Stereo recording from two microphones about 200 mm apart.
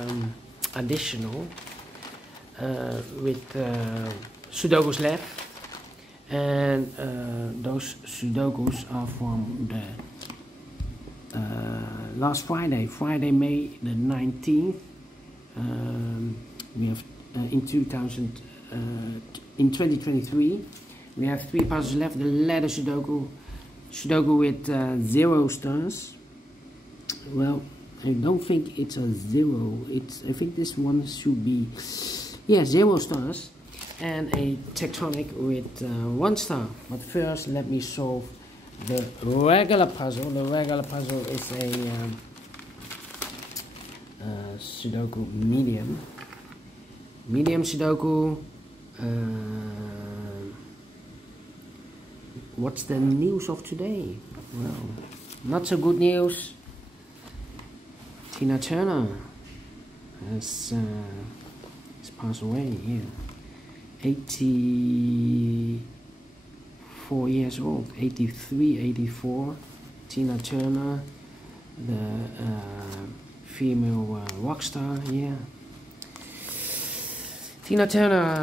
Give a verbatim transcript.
um, additional uh, with uh, Sudokus left, and uh, those Sudokus are from the uh, last Friday, Friday, May the nineteenth. Um, we have uh, in two thousand uh, in twenty twenty-three. We have three puzzles left. The ladder Sudoku, Sudoku with uh, zero stars. Well, I don't think it's a zero. It's I think this one should be, yeah, zero stars, and a tectonic with uh, one star. But first, let me solve the regular puzzle. The regular puzzle is a um, uh, Sudoku medium. Medium Sudoku. Uh, What's the news of today? Well, not so good news. Tina Turner has, uh, has passed away. Yeah, eighty-four years old. eighty-three, eighty-four. Tina Turner, the uh, female uh, rock star. Yeah, Tina Turner.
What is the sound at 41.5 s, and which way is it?
Speech, 25° left (ahead or behind).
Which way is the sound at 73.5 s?
5° right (ahead or behind).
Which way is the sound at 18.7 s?
20° left (ahead or behind).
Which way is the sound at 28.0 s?
20° left (ahead or behind).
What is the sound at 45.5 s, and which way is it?
Speech, 15° left (ahead or behind).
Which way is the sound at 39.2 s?
30° left (ahead or behind).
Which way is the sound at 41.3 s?
10° left (ahead or behind).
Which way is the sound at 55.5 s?
5° right (ahead or behind).